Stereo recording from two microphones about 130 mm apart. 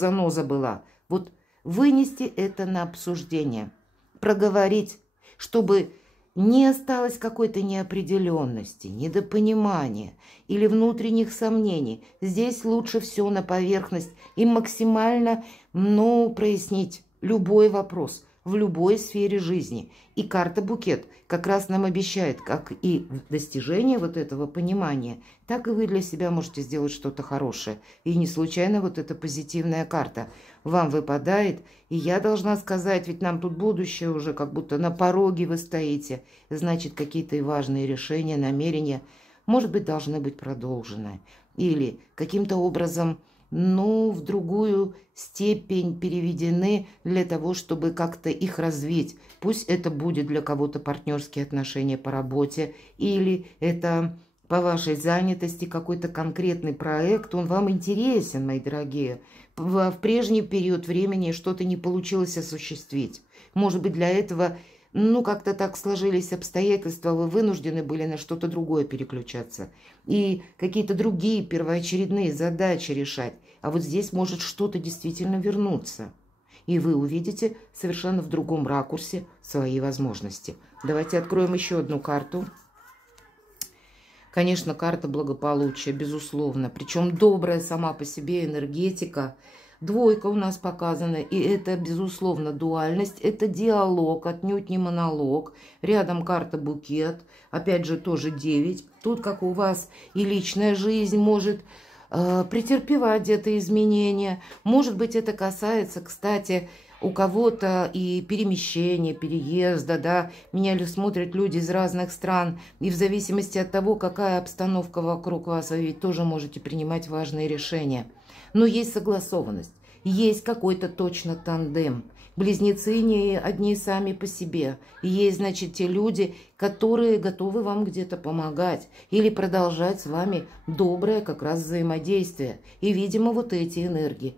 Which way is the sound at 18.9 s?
5° left (ahead or behind).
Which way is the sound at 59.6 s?
Centre (ahead or behind).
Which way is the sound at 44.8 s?
Centre (ahead or behind).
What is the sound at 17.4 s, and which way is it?
Speech, 5° right (ahead or behind).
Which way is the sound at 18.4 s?
10° right (ahead or behind).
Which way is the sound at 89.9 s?
5° right (ahead or behind).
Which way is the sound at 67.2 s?
Centre (ahead or behind).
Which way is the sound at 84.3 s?
Centre (ahead or behind).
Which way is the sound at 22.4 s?
5° left (ahead or behind).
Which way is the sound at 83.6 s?
Centre (ahead or behind).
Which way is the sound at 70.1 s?
10° right (ahead or behind).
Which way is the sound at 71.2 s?
5° left (ahead or behind).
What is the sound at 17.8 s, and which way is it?
Speech, 15° left (ahead or behind).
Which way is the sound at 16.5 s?
10° left (ahead or behind).